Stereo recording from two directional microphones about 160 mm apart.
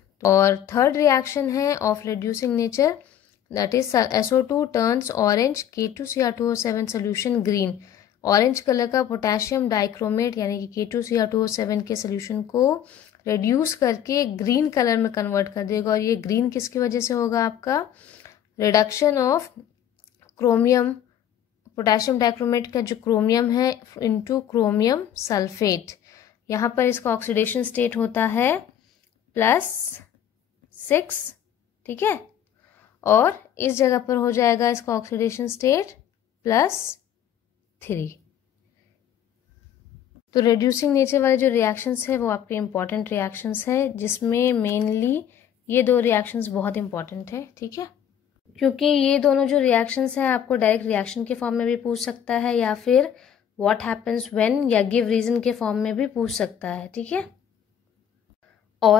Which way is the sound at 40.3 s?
25° left (ahead or behind).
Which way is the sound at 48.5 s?
Centre (ahead or behind).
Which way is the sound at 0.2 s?
15° left (ahead or behind).